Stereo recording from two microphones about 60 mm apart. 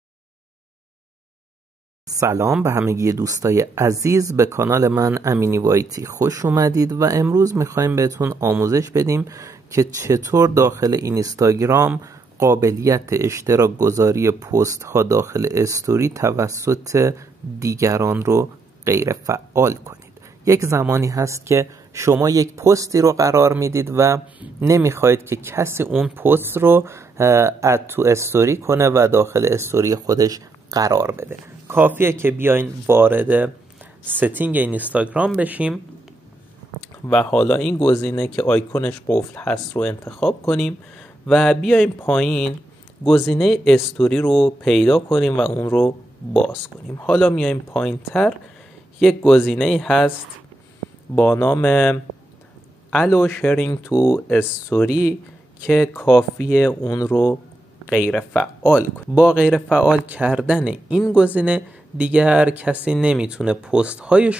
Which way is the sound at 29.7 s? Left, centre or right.
Right.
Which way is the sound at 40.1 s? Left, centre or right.
Centre.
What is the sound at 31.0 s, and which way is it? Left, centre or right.
Speech, right.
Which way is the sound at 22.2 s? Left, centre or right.
Right.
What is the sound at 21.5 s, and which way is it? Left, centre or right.
Speech, right.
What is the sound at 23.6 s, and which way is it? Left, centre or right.
Speech, right.